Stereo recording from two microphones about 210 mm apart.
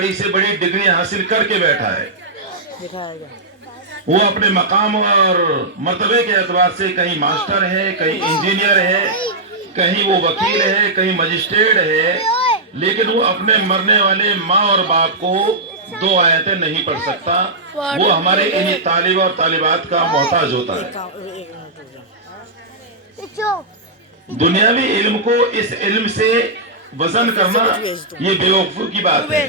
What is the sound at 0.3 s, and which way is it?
A man's voice, 35° right (ahead or behind).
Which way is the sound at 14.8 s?
30° right (ahead or behind).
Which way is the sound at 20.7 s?
35° left (ahead or behind).